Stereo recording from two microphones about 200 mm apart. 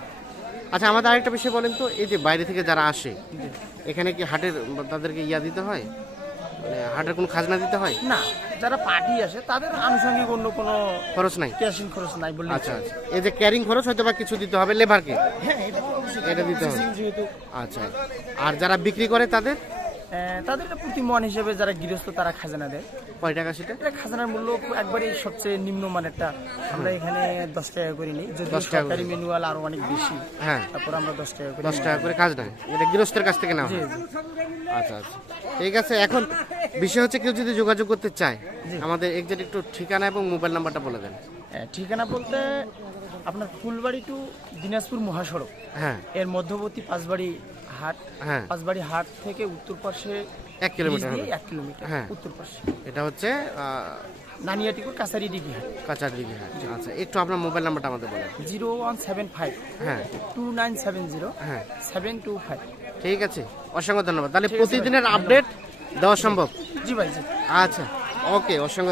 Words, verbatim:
আচ্ছা, আমাদের আরেকটা বিষয় বলেন তো, এই যে বাইরে থেকে যারা আসে এখানে কি হাটের তাদেরকে ইয়া দিতে হয়, মানে হাটের কোনো খাজনা দিতে হয়? না, যারা পার্টি আসে তাদের আনুষঙ্গিক অন্য কোনো খরচ নাই, ক্যাশিং খরচ নাই বলে। আচ্ছা আচ্ছা, এই যে ক্যারিং খরচ হয়তো বা কিছু দিতে হবে লেবারকে, হ্যাঁ এটা দিতে হবে যেহেতু। আচ্ছা, আর যারা বিক্রি করে তাদের তাদের প্রতি মন হিসেবে যারা গৃহস্থ তারা খাজনা দেয়। কয় টাকা সেটা? খাজনার মূল্য একবারে সবচেয়ে নিম্ন মানেরটা আমরা এখানে দশ টাকা করে নিই, যদি সরকারি ম্যানুয়াল আরো অনেক বেশি। হ্যাঁ, তারপর আমরা দশ টাকা করে দশ টাকা করে খাজনা, এটা গৃহস্থের কাছ থেকে নেওয়া হয়। আচ্ছা আচ্ছা, ঠিক আছে। এখন বিষয় হচ্ছে কেউ যদি যোগাযোগ করতে চায়, আমাদের একজাক্ট একটু ঠিকানা এবং মোবাইল নাম্বারটা বলে দেন। ঠিকানা বলতে আপনার ফুলবাড়ি টু দিনাজপুর মহাসড়ক, হ্যাঁ এর মধ্যবর্তী পাঁচবাড়ি হাট। হ্যাঁ, পাঁচবাড়ি হাট থেকে উত্তর পাশে এক কিলোমিটার এক কিলোমিটার হ্যাঁ উত্তর পাশে, এটা হচ্ছে নানিয়াটিকুর কাছারি দিঘি হাট। কাছারি দিঘি হাট। আচ্ছা, একটু আপনার মোবাইল নাম্বারটা আমাদের বলেন। জিরো ওয়ান সেভেন ফাইভ হ্যাঁ টু নাইন সেভেন জিরো হ্যাঁ সেভেন টু ফাইভ। ঠিক আছে, অসংখ্য ধন্যবাদ। তাহলে প্রতিদিনের আপডেট দেওয়া সম্ভব? জি ভাই, জি। আচ্ছা, ওকে, অসংখ্য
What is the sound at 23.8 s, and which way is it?
A man's voice, 10° right (ahead or behind).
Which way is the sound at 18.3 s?
Centre (ahead or behind).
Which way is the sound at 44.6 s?
5° right (ahead or behind).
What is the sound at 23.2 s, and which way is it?
Speech, centre (ahead or behind).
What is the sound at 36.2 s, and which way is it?
Speech, 35° left (ahead or behind).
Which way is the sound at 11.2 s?
Centre (ahead or behind).